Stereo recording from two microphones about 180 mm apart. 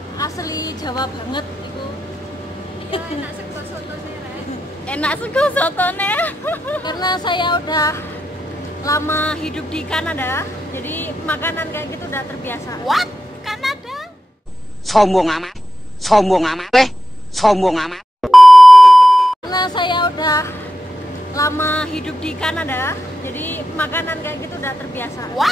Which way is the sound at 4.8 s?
5° left (ahead or behind).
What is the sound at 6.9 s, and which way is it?
A woman's voice, 25° left (ahead or behind).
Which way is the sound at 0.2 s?
20° left (ahead or behind).